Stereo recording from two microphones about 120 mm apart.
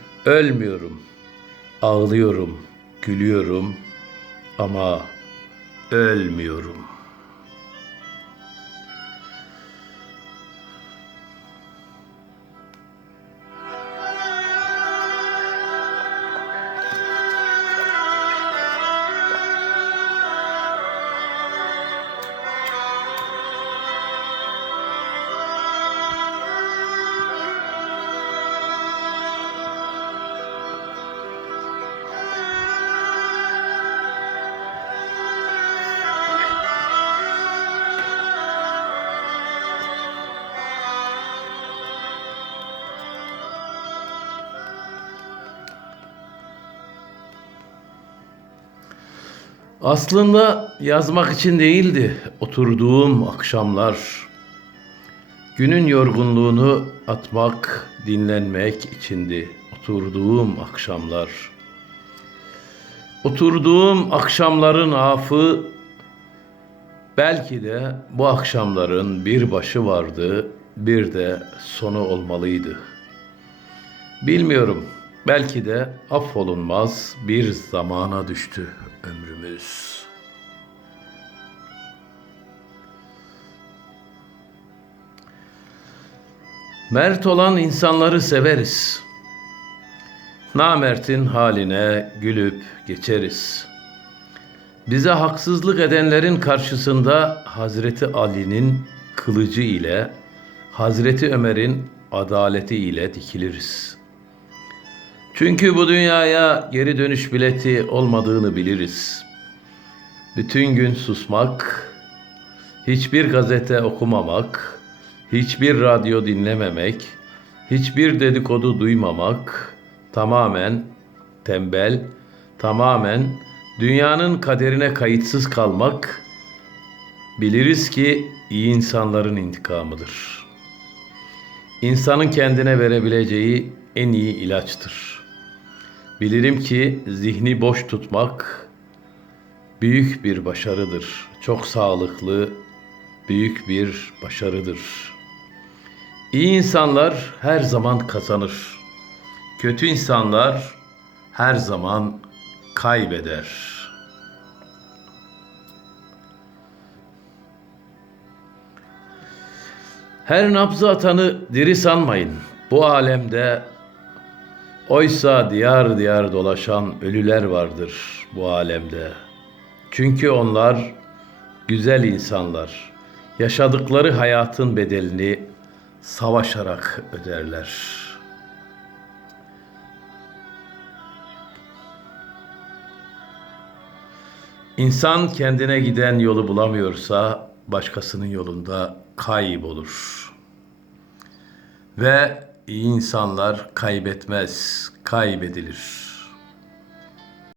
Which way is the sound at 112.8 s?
15° left (ahead or behind).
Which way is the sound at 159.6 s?
10° left (ahead or behind).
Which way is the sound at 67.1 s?
15° left (ahead or behind).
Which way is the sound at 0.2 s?
Centre (ahead or behind).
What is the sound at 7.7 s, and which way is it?
Music, 40° right (ahead or behind).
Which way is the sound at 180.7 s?
45° right (ahead or behind).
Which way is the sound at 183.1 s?
40° right (ahead or behind).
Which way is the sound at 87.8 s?
15° left (ahead or behind).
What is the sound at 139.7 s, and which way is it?
A man's voice, 10° left (ahead or behind).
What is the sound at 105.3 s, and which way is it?
Speech, 10° left (ahead or behind).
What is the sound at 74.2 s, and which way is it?
Speech, 15° left (ahead or behind).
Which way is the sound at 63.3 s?
10° left (ahead or behind).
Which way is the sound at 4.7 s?
Centre (ahead or behind).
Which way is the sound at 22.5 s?
40° right (ahead or behind).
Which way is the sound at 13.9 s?
45° right (ahead or behind).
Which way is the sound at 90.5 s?
15° left (ahead or behind).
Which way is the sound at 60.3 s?
15° left (ahead or behind).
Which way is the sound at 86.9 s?
15° left (ahead or behind).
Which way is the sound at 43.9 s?
40° right (ahead or behind).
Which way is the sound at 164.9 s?
10° left (ahead or behind).